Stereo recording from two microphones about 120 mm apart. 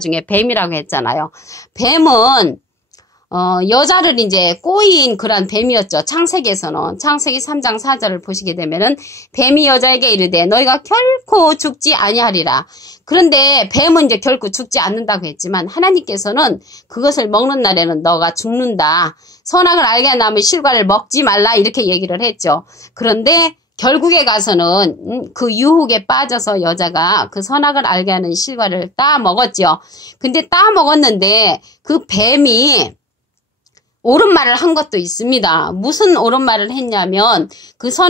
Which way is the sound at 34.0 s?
25° left (ahead or behind).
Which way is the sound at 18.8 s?
30° left (ahead or behind).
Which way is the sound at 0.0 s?
10° left (ahead or behind).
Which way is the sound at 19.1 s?
30° left (ahead or behind).